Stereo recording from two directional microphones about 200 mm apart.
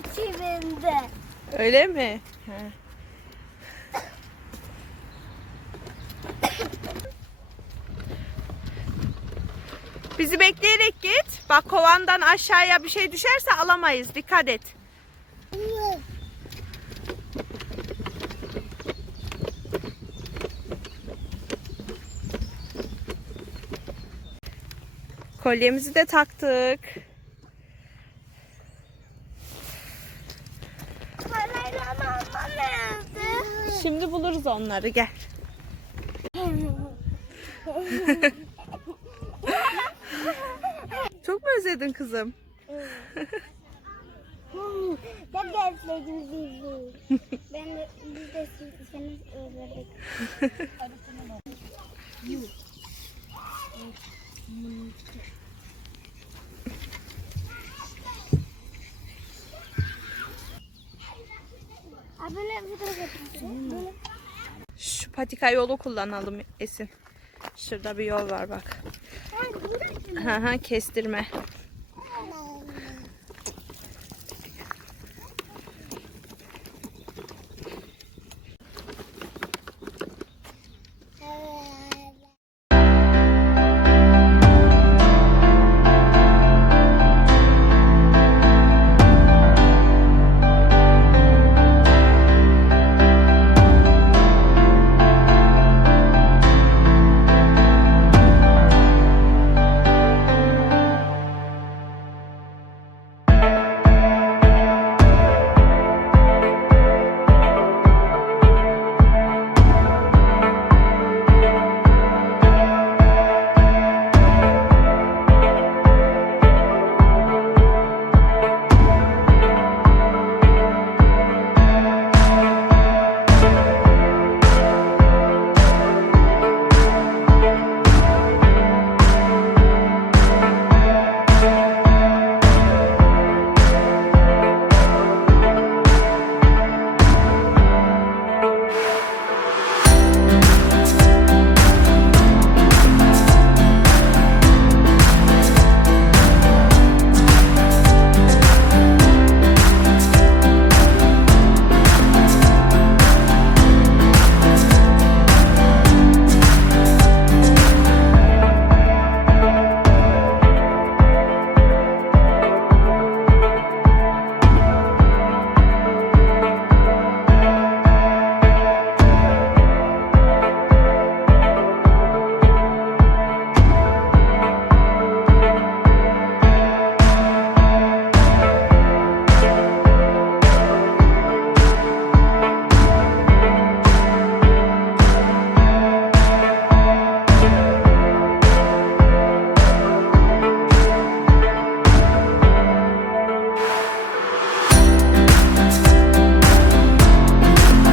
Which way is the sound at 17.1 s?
Centre (ahead or behind).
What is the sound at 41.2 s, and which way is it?
Speech, 15° right (ahead or behind).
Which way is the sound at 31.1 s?
5° right (ahead or behind).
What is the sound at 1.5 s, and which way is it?
Speech, 15° right (ahead or behind).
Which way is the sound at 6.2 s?
Centre (ahead or behind).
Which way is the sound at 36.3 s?
Centre (ahead or behind).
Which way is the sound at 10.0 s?
5° right (ahead or behind).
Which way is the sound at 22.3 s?
5° right (ahead or behind).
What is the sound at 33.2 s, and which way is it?
Child singing, 15° left (ahead or behind).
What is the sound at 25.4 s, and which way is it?
Speech, 10° right (ahead or behind).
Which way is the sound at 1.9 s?
Centre (ahead or behind).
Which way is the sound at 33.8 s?
30° right (ahead or behind).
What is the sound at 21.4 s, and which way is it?
Bird, 5° right (ahead or behind).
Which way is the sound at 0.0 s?
10° right (ahead or behind).